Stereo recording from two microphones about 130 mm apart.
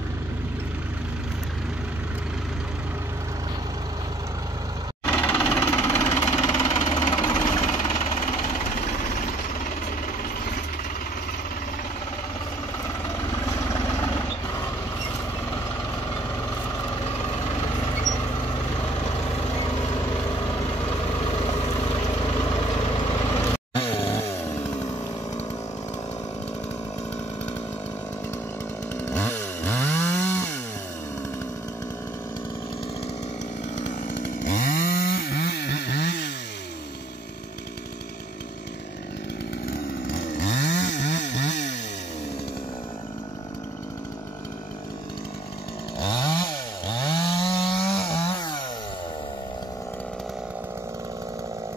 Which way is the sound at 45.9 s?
35° left (ahead or behind).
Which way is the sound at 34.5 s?
90° left.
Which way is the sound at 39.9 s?
90° left.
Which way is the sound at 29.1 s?
15° left (ahead or behind).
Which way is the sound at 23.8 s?
45° left (ahead or behind).